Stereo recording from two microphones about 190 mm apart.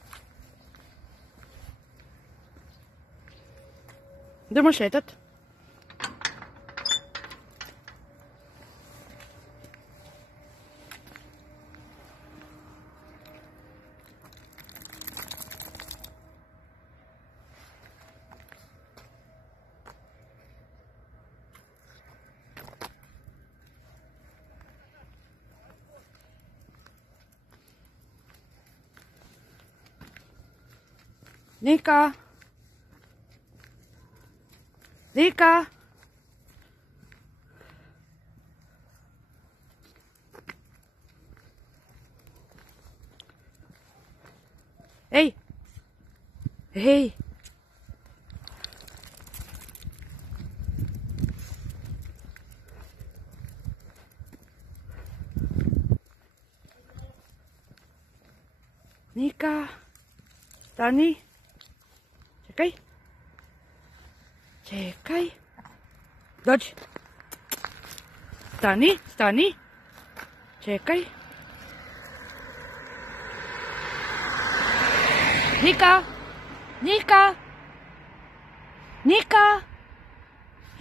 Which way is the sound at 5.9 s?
5° right (ahead or behind).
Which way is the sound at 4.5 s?
Centre (ahead or behind).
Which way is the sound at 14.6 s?
10° left (ahead or behind).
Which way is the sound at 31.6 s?
Centre (ahead or behind).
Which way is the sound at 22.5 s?
5° right (ahead or behind).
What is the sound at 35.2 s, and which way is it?
Speech, 5° left (ahead or behind).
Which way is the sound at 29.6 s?
Centre (ahead or behind).